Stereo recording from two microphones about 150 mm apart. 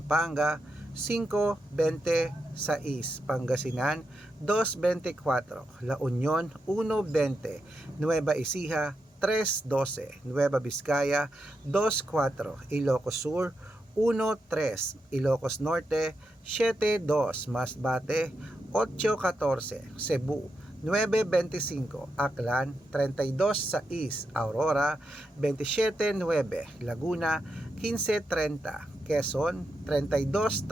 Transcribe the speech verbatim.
Pampanga, five twenty-six, Pangasinan, two twenty-four, La Union, one twenty, Nueva Ecija, three twelve, Nueva Vizcaya, two four, Ilocos Sur, one three, Ilocos Norte, seven two, Masbate, eight fourteen, Cebu, nine twenty-five, Aklan, thirty-two six, Aurora, twenty-seven nine, Laguna, fifteen thirty, Quezon, thirty-two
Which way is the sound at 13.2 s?
20° right (ahead or behind).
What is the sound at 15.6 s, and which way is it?
Speech, centre (ahead or behind).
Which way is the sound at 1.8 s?
5° left (ahead or behind).